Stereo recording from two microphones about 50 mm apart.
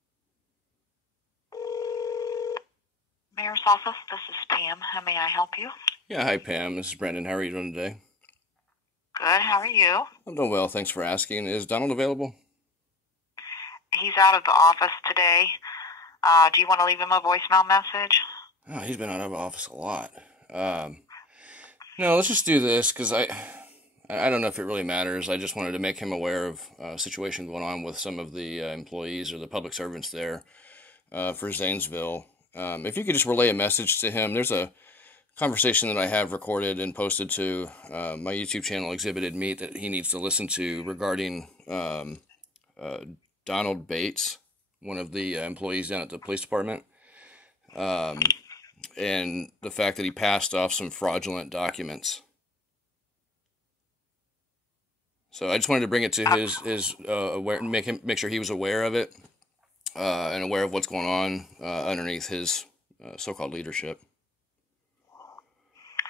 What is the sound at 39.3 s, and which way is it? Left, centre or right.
Speech, right.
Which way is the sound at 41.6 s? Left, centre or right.
Centre.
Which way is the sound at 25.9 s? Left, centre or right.
Centre.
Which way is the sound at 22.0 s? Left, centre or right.
Right.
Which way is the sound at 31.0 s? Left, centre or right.
Left.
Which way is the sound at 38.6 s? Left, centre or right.
Centre.